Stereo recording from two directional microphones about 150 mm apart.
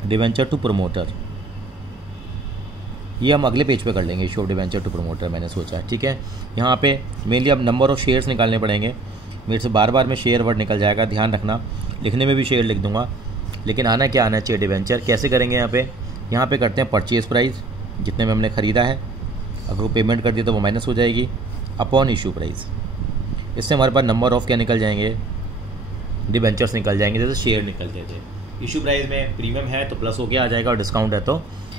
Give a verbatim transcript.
Debenture to promoter, ये हम अगले पेज पे कर लेंगे। Issue of debenture to promoter मैंने सोचा है, ठीक है। यहाँ पे मेनली अब नंबर ऑफ शेयर्स निकालने पड़ेंगे। मेरे से बार बार में शेयर वर्ड निकल जाएगा, ध्यान रखना, लिखने में भी शेयर लिख दूंगा, लेकिन आना क्या आना चाहिए डिवेंचर। कैसे करेंगे यहाँ पे, यहाँ पे करते हैं परचेज प्राइस, जितने में हमने ख़रीदा है, अगर वो पेमेंट कर दिया तो वो माइनस हो जाएगी, अपॉन इशू प्राइस। इससे हमारे पास नंबर ऑफ क्या निकल जाएंगे, डिवेंचर्स निकल जाएंगे, जैसे शेयर निकलते थे। इशू प्राइस में प्रीमियम है तो प्लस हो गया आ जाएगा, और डिस्काउंट है तो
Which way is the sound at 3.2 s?
30° right (ahead or behind).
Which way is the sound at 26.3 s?
25° right (ahead or behind).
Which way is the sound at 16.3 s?
25° right (ahead or behind).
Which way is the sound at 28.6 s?
50° right (ahead or behind).